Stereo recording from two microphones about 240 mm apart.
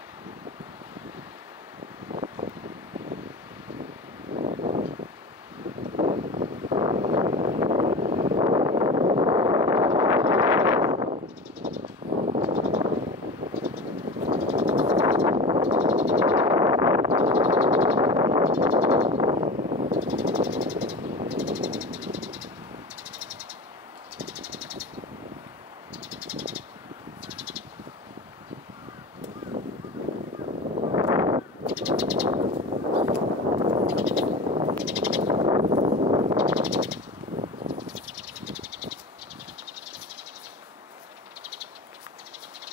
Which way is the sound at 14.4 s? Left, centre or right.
Centre.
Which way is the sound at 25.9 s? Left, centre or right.
Centre.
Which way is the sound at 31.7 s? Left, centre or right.
Centre.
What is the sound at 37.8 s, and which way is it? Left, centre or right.
Bird, centre.